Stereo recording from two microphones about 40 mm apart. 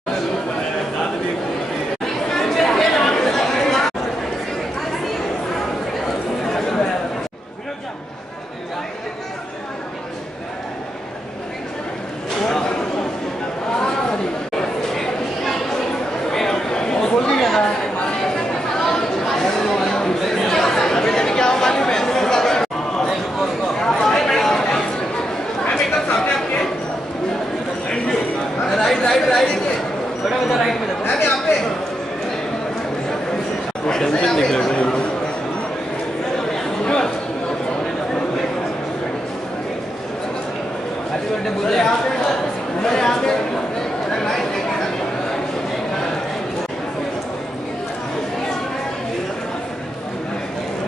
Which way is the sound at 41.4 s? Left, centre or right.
Centre.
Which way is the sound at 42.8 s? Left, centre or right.
Centre.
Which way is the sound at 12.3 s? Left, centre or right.
Centre.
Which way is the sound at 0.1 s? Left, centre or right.
Centre.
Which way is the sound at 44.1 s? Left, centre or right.
Centre.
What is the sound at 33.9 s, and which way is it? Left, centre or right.
Speech, centre.